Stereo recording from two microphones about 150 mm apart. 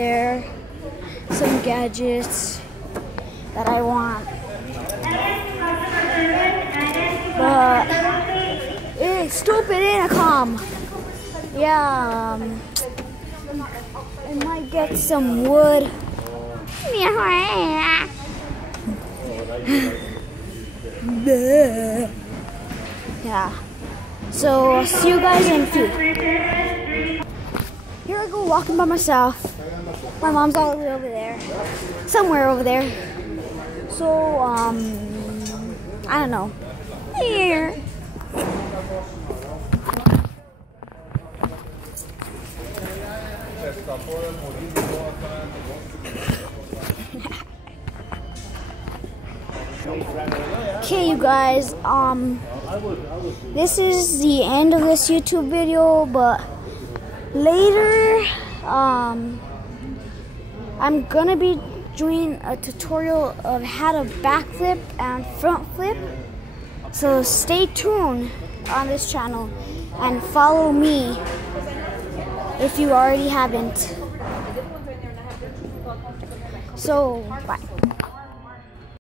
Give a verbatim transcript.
There, some gadgets that I want, but it's stupid intercom. Yeah, um, I might get some wood. Yeah. So I'll see you guys in a few. Here I go walking by myself. My mom's all the way over there, somewhere over there. So, um, I don't know. Here. Okay, you guys, um, this is the end of this YouTube video, but later, um, I'm gonna be doing a tutorial of how to backflip and front flip. So stay tuned on this channel and follow me if you already haven't. So, bye.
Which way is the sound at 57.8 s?
40° left (ahead or behind).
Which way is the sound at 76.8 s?
Centre (ahead or behind).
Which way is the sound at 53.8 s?
30° left (ahead or behind).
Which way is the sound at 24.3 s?
Centre (ahead or behind).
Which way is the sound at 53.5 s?
15° left (ahead or behind).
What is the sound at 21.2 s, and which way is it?
Music, 5° right (ahead or behind).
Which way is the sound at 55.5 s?
15° left (ahead or behind).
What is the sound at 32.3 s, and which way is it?
A woman's voice, 10° left (ahead or behind).